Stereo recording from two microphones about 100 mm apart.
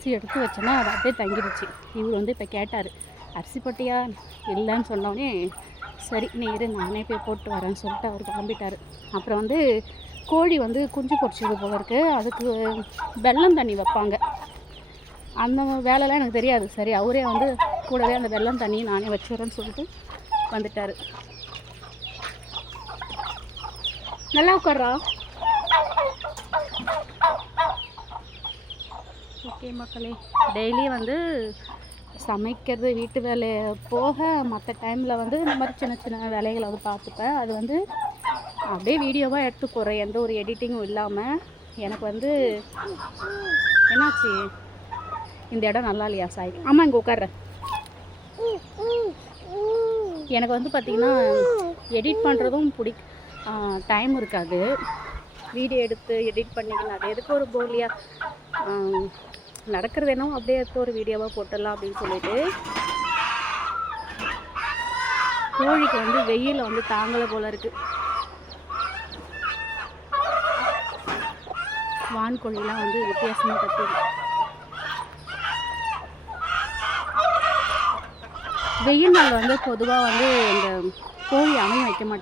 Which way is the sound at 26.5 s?
65° right (ahead or behind).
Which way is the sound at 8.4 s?
75° left (ahead or behind).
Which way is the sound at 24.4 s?
45° left (ahead or behind).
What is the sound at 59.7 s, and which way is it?
Speech, 15° left (ahead or behind).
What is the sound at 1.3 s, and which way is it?
Speech, 20° left (ahead or behind).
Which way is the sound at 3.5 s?
30° left (ahead or behind).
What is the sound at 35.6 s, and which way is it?
Speech, 40° left (ahead or behind).